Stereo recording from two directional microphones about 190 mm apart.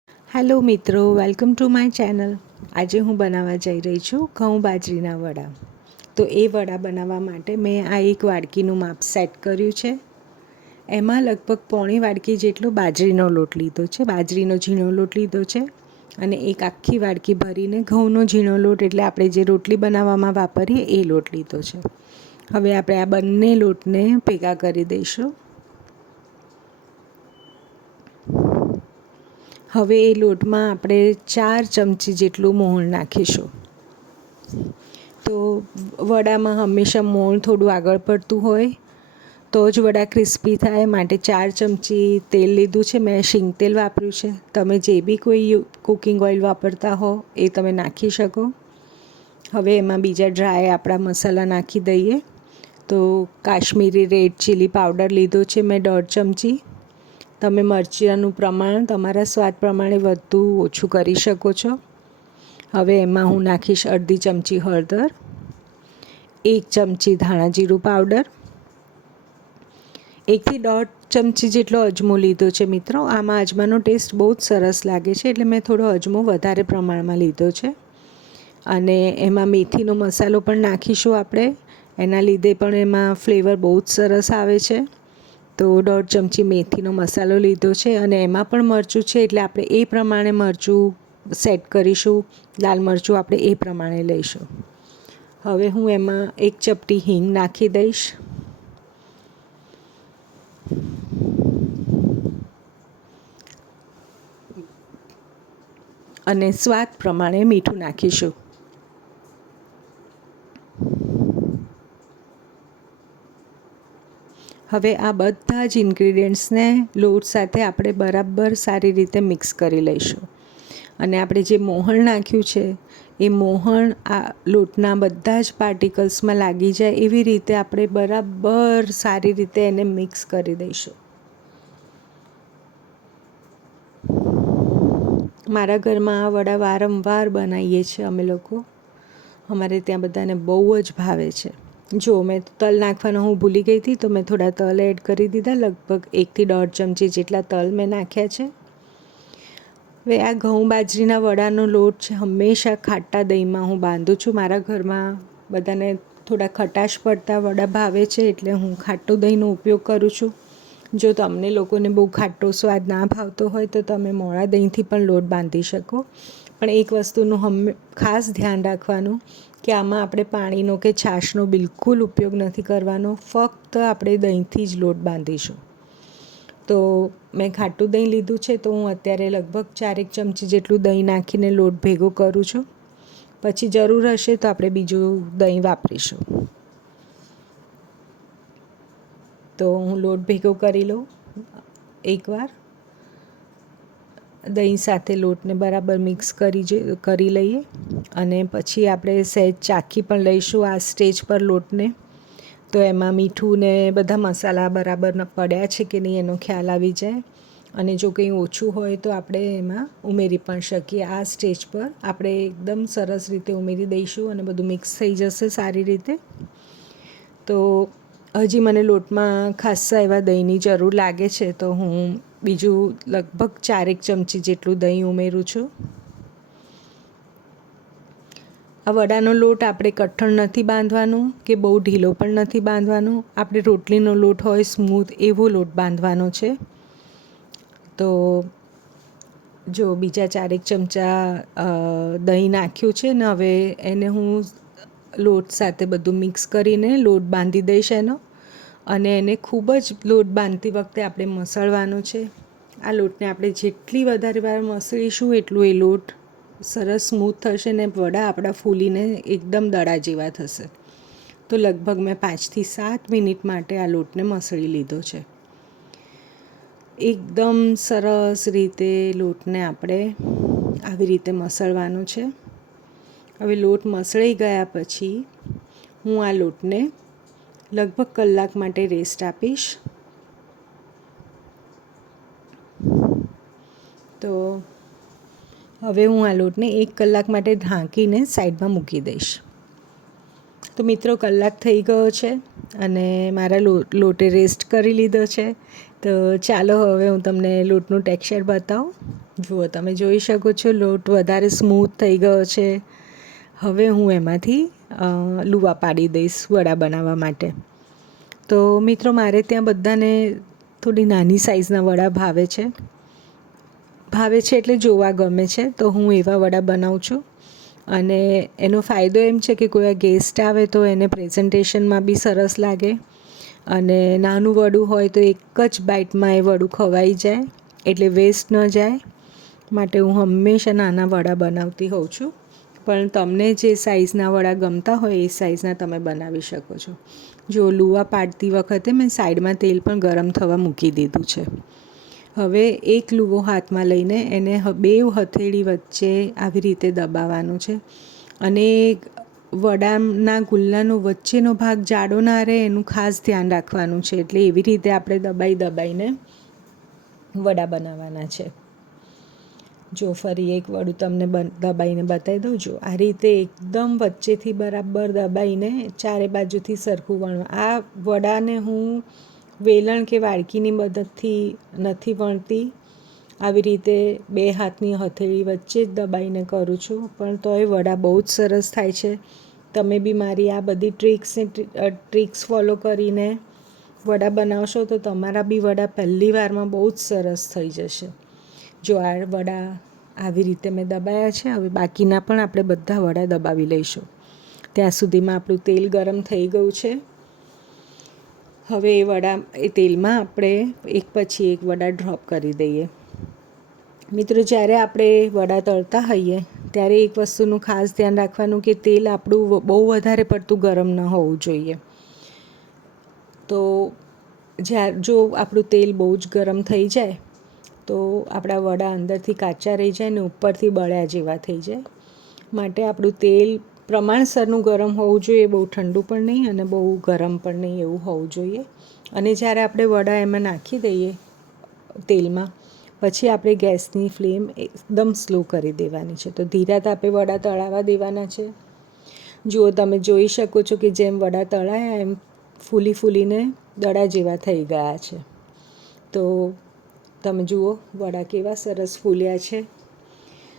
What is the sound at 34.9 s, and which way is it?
Speech, 45° right (ahead or behind).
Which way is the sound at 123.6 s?
45° right (ahead or behind).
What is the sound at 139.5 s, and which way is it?
Speech, 40° right (ahead or behind).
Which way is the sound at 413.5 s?
35° right (ahead or behind).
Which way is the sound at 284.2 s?
40° right (ahead or behind).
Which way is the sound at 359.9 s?
35° right (ahead or behind).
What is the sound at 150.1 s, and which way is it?
Speech, 45° right (ahead or behind).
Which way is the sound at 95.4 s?
35° right (ahead or behind).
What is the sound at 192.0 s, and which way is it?
Speech, 40° right (ahead or behind).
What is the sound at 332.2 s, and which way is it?
Speech, 45° right (ahead or behind).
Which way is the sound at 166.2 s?
35° right (ahead or behind).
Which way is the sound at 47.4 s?
45° right (ahead or behind).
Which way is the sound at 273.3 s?
45° right (ahead or behind).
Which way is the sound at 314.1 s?
45° right (ahead or behind).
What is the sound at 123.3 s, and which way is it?
Speech, 30° right (ahead or behind).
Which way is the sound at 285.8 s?
40° right (ahead or behind).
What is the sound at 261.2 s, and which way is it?
Speech, 40° right (ahead or behind).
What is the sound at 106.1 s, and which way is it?
Speech, 45° right (ahead or behind).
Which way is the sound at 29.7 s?
50° right (ahead or behind).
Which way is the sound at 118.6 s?
45° right (ahead or behind).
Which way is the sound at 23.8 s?
55° right (ahead or behind).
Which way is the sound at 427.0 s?
40° right (ahead or behind).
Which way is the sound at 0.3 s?
50° right (ahead or behind).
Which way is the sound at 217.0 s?
45° right (ahead or behind).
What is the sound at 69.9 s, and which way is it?
Speech, 50° right (ahead or behind).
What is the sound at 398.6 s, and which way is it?
Speech, 40° right (ahead or behind).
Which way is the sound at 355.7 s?
40° right (ahead or behind).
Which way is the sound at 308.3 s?
50° right (ahead or behind).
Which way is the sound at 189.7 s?
35° right (ahead or behind).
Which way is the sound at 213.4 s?
40° right (ahead or behind).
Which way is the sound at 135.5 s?
45° right (ahead or behind).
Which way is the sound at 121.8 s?
45° right (ahead or behind).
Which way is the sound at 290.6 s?
40° right (ahead or behind).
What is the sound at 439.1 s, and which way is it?
Speech, 40° right (ahead or behind).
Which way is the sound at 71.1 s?
45° right (ahead or behind).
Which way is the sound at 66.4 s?
50° right (ahead or behind).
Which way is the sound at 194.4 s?
40° right (ahead or behind).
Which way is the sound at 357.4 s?
35° right (ahead or behind).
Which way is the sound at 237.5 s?
45° right (ahead or behind).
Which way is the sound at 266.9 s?
45° right (ahead or behind).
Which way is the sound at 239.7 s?
40° right (ahead or behind).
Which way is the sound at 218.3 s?
45° right (ahead or behind).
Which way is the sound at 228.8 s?
40° right (ahead or behind).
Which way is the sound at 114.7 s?
50° right (ahead or behind).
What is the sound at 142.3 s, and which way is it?
Speech, 40° right (ahead or behind).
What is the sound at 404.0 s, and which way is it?
Speech, 40° right (ahead or behind).